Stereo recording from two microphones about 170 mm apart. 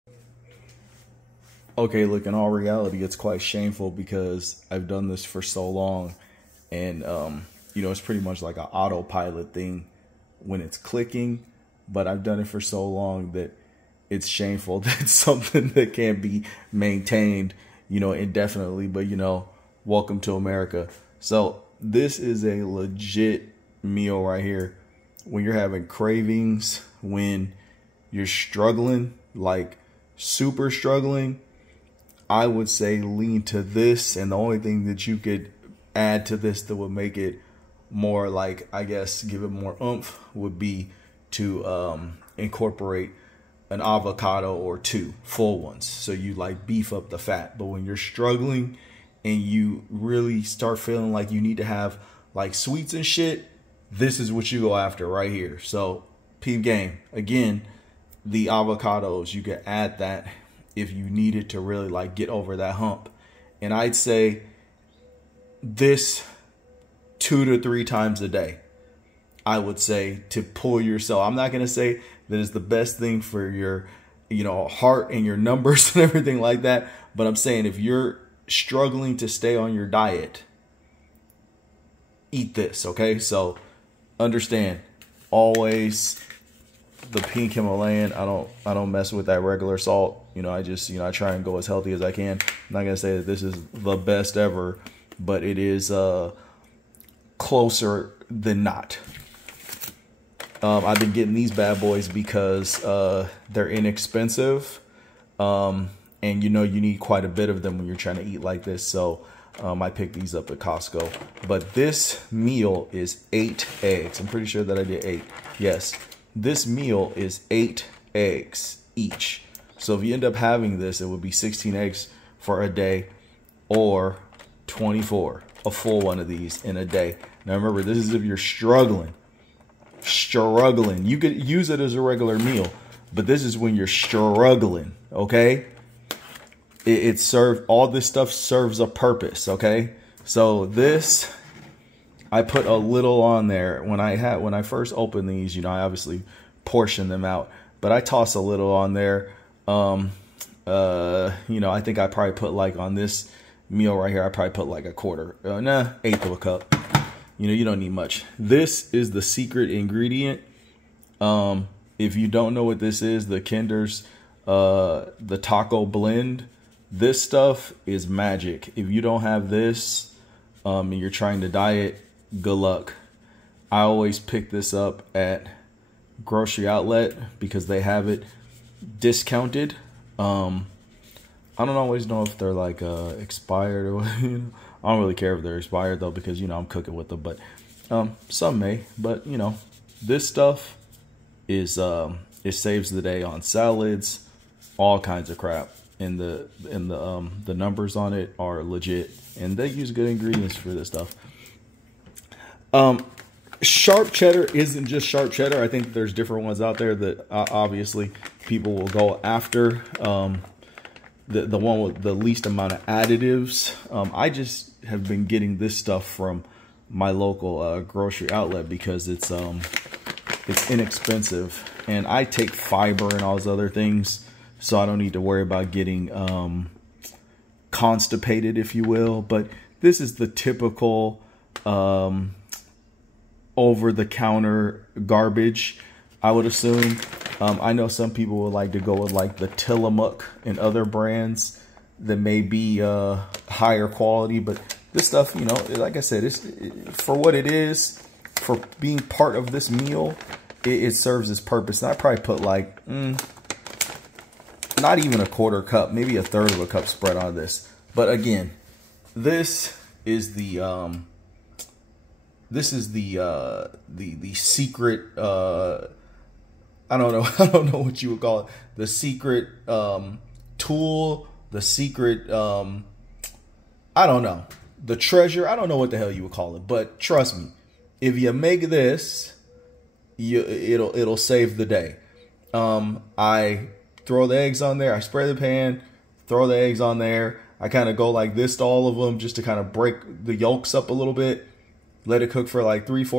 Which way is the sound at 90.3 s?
Centre (ahead or behind).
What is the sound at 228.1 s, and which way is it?
Speech, 10° left (ahead or behind).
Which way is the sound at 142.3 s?
Centre (ahead or behind).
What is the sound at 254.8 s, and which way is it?
A man's voice, 10° left (ahead or behind).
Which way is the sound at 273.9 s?
5° right (ahead or behind).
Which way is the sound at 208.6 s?
5° right (ahead or behind).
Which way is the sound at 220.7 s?
10° left (ahead or behind).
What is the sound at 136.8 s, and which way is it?
Speech, 5° right (ahead or behind).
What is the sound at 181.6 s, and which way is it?
Speech, centre (ahead or behind).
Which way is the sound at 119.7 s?
Centre (ahead or behind).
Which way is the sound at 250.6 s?
10° left (ahead or behind).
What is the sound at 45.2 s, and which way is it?
Speech, centre (ahead or behind).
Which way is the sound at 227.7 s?
10° left (ahead or behind).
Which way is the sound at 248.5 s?
10° left (ahead or behind).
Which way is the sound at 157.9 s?
Centre (ahead or behind).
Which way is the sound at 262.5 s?
5° right (ahead or behind).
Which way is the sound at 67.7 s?
Centre (ahead or behind).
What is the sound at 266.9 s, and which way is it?
A man's voice, centre (ahead or behind).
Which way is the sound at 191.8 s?
Centre (ahead or behind).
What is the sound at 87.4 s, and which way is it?
Speech, centre (ahead or behind).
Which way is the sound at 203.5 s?
5° left (ahead or behind).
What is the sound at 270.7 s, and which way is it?
Speech, 5° right (ahead or behind).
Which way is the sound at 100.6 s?
Centre (ahead or behind).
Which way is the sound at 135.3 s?
5° right (ahead or behind).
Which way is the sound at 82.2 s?
Centre (ahead or behind).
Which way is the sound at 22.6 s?
Centre (ahead or behind).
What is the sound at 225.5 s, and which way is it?
Speech, 10° left (ahead or behind).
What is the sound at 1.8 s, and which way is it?
A man's voice, 5° right (ahead or behind).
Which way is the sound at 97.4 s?
Centre (ahead or behind).